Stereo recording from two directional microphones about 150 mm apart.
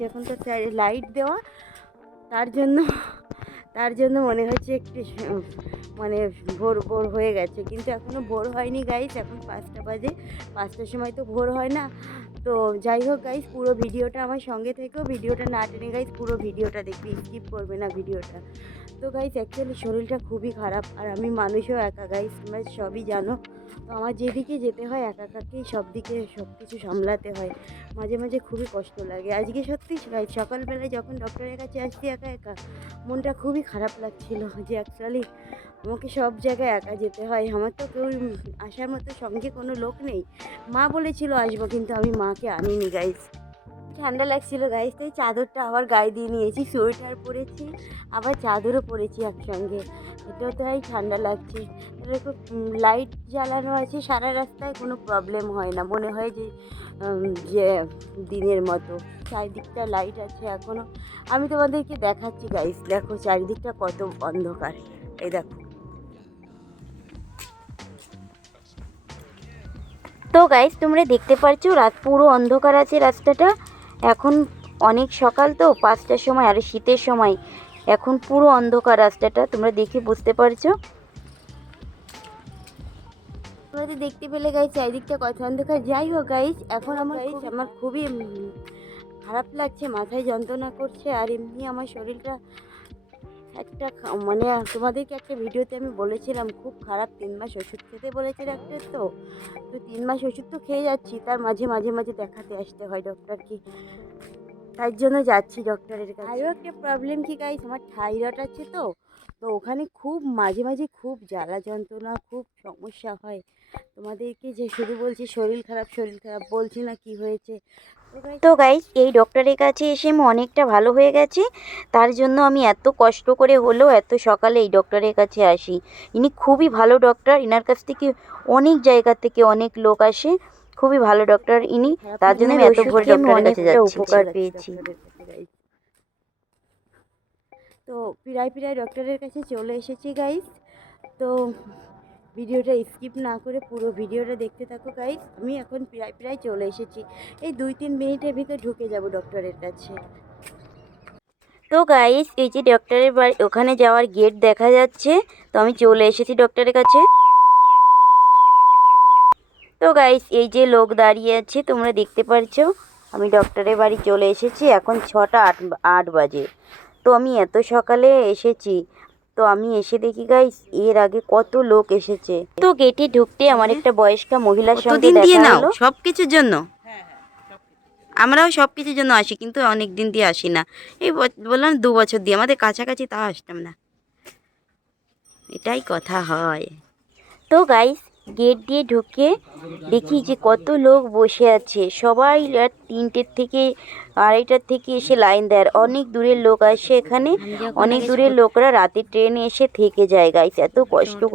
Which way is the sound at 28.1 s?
55° right (ahead or behind).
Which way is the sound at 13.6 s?
50° right (ahead or behind).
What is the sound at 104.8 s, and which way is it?
A woman's voice, 15° right (ahead or behind).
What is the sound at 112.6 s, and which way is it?
Speech, 35° right (ahead or behind).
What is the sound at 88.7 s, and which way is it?
Music, 40° right (ahead or behind).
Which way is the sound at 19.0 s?
40° right (ahead or behind).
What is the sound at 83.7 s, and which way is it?
A woman's voice, 35° right (ahead or behind).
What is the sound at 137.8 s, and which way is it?
Speech, 35° right (ahead or behind).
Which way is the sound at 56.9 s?
30° right (ahead or behind).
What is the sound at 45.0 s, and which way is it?
A woman's voice, 40° right (ahead or behind).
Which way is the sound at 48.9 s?
30° right (ahead or behind).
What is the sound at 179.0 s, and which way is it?
A woman's voice, centre (ahead or behind).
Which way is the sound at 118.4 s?
5° right (ahead or behind).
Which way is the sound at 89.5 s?
40° right (ahead or behind).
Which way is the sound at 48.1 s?
45° right (ahead or behind).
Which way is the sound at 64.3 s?
20° right (ahead or behind).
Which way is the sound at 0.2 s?
60° right (ahead or behind).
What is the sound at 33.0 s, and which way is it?
Speech, 50° right (ahead or behind).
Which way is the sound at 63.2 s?
50° right (ahead or behind).